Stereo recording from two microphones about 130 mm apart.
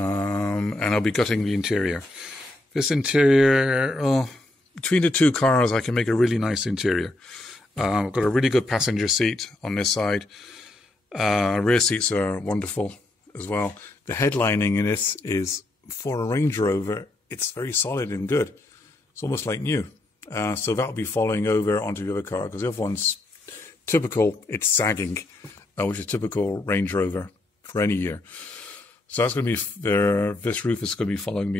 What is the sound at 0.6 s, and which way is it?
Speech, 5° left (ahead or behind).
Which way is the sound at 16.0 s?
25° left (ahead or behind).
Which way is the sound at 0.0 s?
15° left (ahead or behind).